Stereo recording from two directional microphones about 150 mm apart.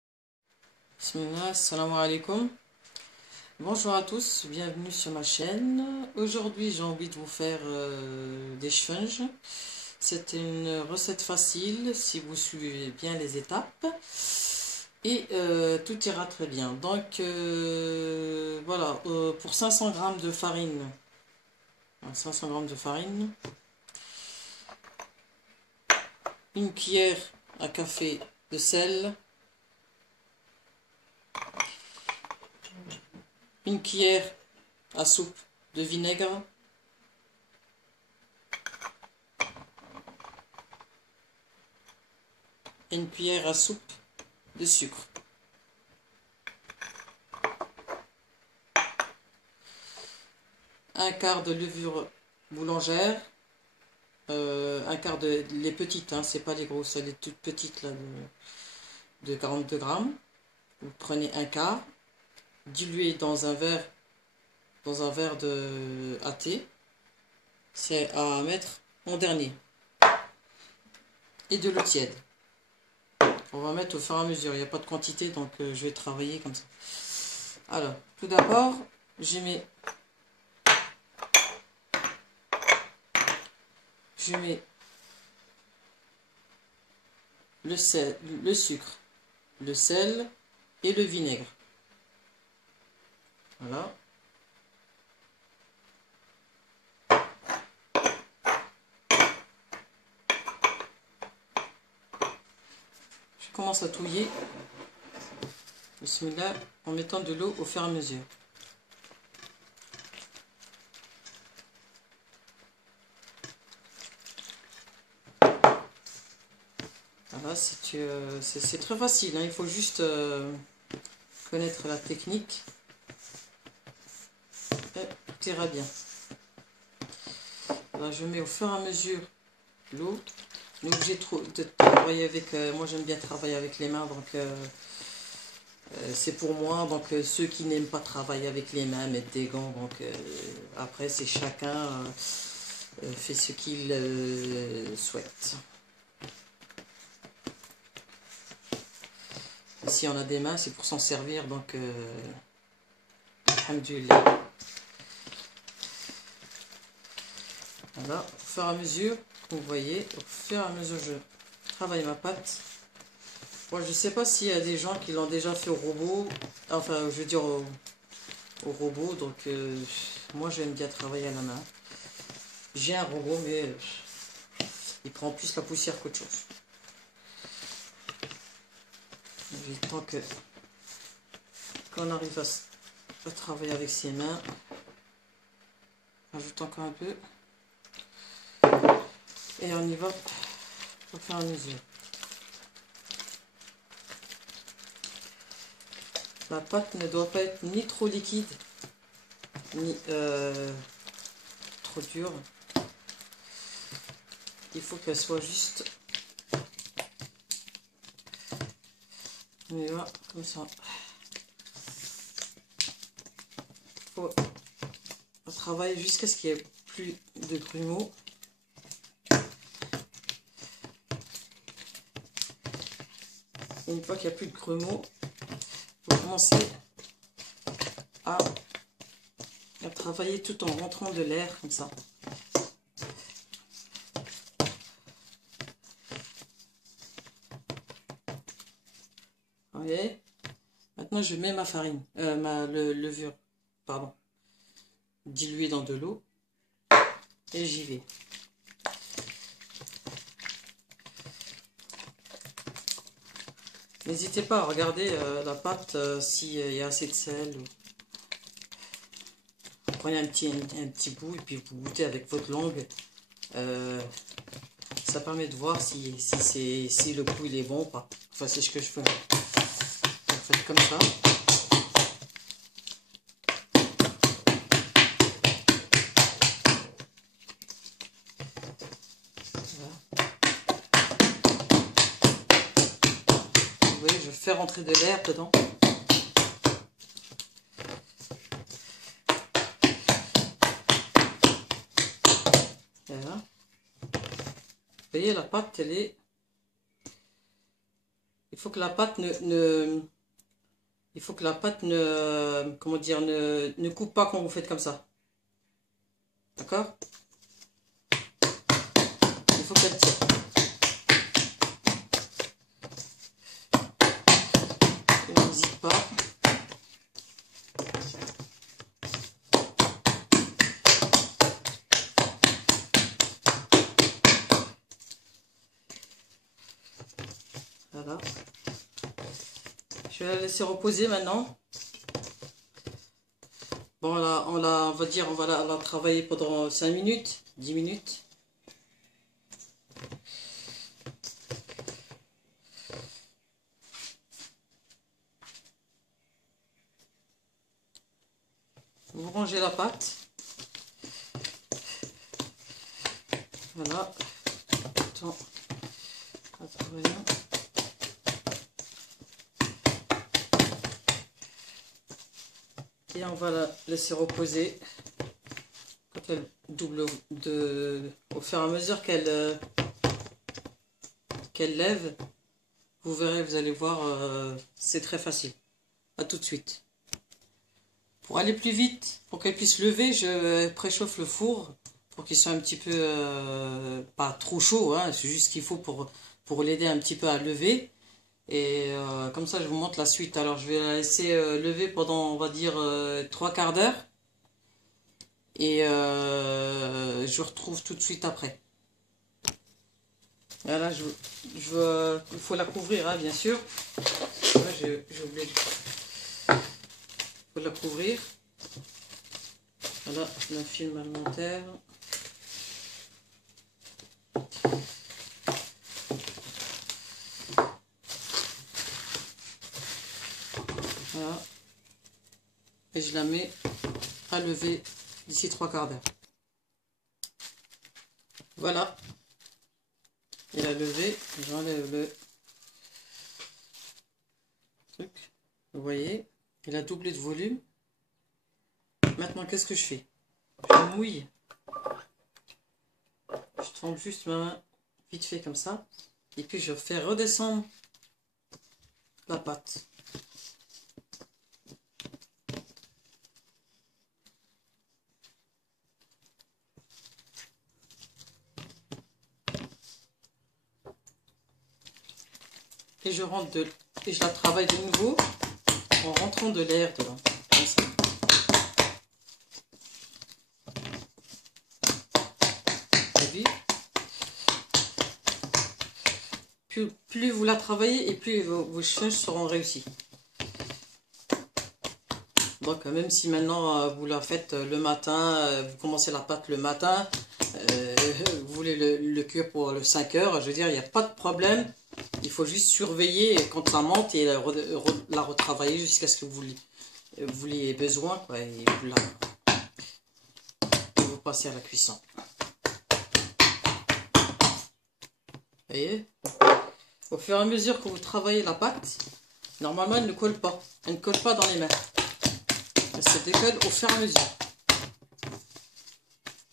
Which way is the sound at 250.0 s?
5° left (ahead or behind).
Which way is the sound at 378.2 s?
15° left (ahead or behind).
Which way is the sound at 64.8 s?
15° left (ahead or behind).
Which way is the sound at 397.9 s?
25° left (ahead or behind).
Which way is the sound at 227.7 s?
Centre (ahead or behind).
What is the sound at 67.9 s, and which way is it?
Speech, 35° left (ahead or behind).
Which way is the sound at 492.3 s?
15° left (ahead or behind).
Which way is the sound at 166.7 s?
15° left (ahead or behind).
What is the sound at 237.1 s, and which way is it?
Computer keyboard, 5° right (ahead or behind).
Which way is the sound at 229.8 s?
10° left (ahead or behind).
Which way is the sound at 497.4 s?
10° left (ahead or behind).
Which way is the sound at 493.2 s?
10° left (ahead or behind).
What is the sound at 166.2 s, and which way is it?
Speech, centre (ahead or behind).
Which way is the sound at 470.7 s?
Centre (ahead or behind).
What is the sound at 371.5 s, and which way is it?
Speech, 15° left (ahead or behind).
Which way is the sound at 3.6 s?
35° left (ahead or behind).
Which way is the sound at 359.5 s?
Centre (ahead or behind).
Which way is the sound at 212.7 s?
5° right (ahead or behind).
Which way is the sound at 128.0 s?
15° left (ahead or behind).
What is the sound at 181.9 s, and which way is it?
Speech, 15° left (ahead or behind).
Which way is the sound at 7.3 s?
30° left (ahead or behind).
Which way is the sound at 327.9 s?
10° left (ahead or behind).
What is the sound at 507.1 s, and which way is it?
Speech, 5° left (ahead or behind).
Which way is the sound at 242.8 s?
30° left (ahead or behind).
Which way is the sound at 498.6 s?
5° left (ahead or behind).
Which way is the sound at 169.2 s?
15° left (ahead or behind).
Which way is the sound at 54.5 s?
15° left (ahead or behind).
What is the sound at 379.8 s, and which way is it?
Speech, 15° left (ahead or behind).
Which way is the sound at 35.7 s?
30° left (ahead or behind).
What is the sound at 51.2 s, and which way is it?
Speech, 20° left (ahead or behind).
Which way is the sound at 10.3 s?
30° left (ahead or behind).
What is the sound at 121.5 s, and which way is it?
Speech, 15° left (ahead or behind).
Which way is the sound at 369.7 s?
5° right (ahead or behind).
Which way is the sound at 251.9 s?
Centre (ahead or behind).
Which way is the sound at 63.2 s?
15° left (ahead or behind).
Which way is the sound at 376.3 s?
35° left (ahead or behind).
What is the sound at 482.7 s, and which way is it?
Speech, 20° left (ahead or behind).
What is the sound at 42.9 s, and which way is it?
Speech, 40° left (ahead or behind).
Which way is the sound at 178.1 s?
Centre (ahead or behind).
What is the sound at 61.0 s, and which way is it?
Speech, 20° left (ahead or behind).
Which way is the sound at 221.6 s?
5° right (ahead or behind).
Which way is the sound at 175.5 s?
15° left (ahead or behind).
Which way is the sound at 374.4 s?
15° left (ahead or behind).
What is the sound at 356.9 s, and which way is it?
Speech, 10° left (ahead or behind).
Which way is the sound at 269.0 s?
5° right (ahead or behind).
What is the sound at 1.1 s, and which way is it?
Speech, 25° left (ahead or behind).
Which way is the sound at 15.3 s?
25° left (ahead or behind).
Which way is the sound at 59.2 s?
15° left (ahead or behind).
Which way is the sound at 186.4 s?
30° left (ahead or behind).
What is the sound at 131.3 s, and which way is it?
Speech, 15° left (ahead or behind).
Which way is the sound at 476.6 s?
15° left (ahead or behind).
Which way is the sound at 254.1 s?
15° left (ahead or behind).